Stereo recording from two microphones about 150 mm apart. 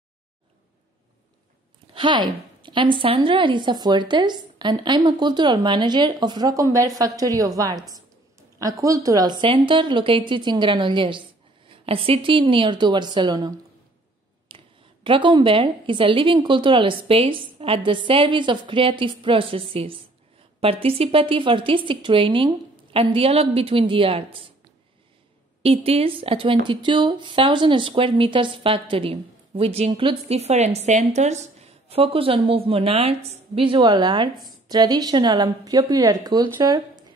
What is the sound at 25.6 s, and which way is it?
Speech, 40° right (ahead or behind).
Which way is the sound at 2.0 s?
30° right (ahead or behind).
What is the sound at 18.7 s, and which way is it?
Speech, 35° right (ahead or behind).